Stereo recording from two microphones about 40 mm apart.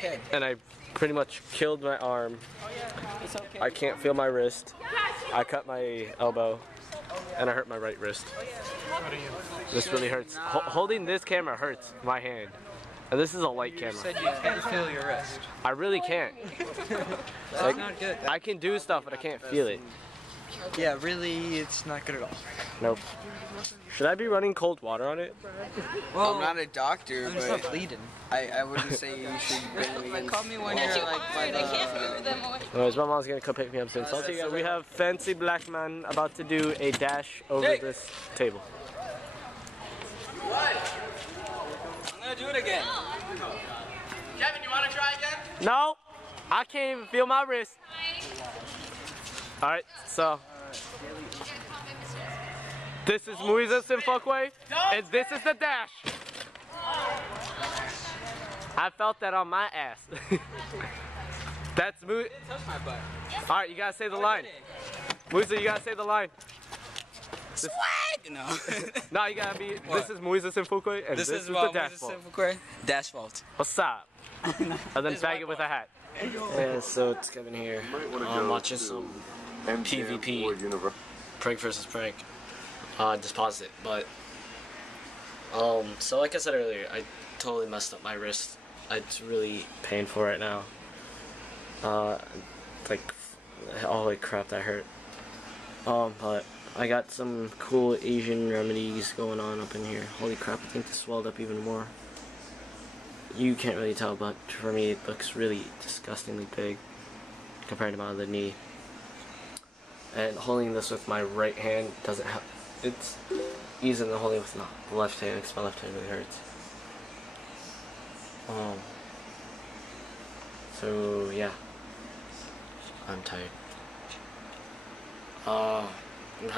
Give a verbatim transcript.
and I pretty much killed my arm. I can't feel my wrist. I cut my elbow, and I hurt my right wrist. This really hurts. H holding this camera hurts my hand. And this is a light camera. You said you can't feel your wrist. I really can't. That's like, not good. That's I can do stuff, but I can't feel it. Yeah, really, it's not good at all. Nope. Should I be running cold water on it? Well, I'm not a doctor, I'm but not bleeding. I, I wouldn't say you should really call me when you're like by the... Anyways, my mom's gonna come pick me up soon. So I'll see you guys. We have Fancy Black Man about to do a dash over hey. this table. What? I'm gonna do it again. Kevin, you wanna try again? No, I can't even feel my wrist. Alright, so this is Moises and Fuckway, and this is the dash. I felt that on my ass. That's Moises. Alright, you gotta say the line. Moises, you gotta say the line. Swag! No. No, you gotta be. What? This is Moises and Fuckway, and this, this is, is the dash fault. Dash fault. What's up? And then bag it with a hat. Yeah, so it's Kevin here. I'm watching some PvP, prank versus prank. Uh, just paused it, but um. So like I said earlier, I totally messed up my wrist. It's really painful right now. Uh, like, holy crap, that hurt. Um, but I got some cool Asian remedies going on up in here. Holy crap, I think this swelled up even more. You can't really tell, but for me it looks really disgustingly big compared to my other knee. And holding this with my right hand doesn't help. It's easier than holding it with the left hand because my left hand really hurts. Um. So yeah, I'm tired. Uh.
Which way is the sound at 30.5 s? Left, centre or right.
Centre.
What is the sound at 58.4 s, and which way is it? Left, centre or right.
Speech, centre.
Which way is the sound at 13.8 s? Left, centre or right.
Centre.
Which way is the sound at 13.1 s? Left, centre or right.
Right.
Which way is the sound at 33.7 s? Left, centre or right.
Left.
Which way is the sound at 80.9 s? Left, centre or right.
Right.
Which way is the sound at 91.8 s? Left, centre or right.
Left.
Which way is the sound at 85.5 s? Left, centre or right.
Centre.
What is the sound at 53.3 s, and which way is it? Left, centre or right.
Speech, centre.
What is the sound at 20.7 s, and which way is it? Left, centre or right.
Speech, centre.